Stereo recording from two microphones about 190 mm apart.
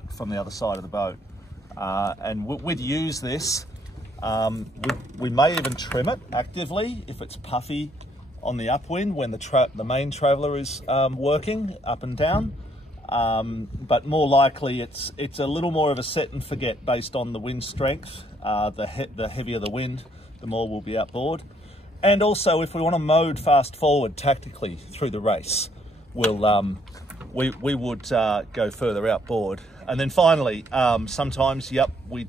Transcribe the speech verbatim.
from the other side of the boat. Uh, and we'd use this. Um, we, we may even trim it actively if it's puffy on the upwind when the, tra the main traveller is um, working up and down. Um, but more likely it's it's a little more of a set and forget based on the wind strength. Uh, the, he the heavier the wind, the more we'll be outboard. And also if we want to mode fast forward tactically through the race, we'll, um, we, we would uh, go further outboard. And then finally, um, sometimes, yep, we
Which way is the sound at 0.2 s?
20° left (ahead or behind).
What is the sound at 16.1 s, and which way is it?
Speech, 30° left (ahead or behind).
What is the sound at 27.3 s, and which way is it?
Speech, 5° left (ahead or behind).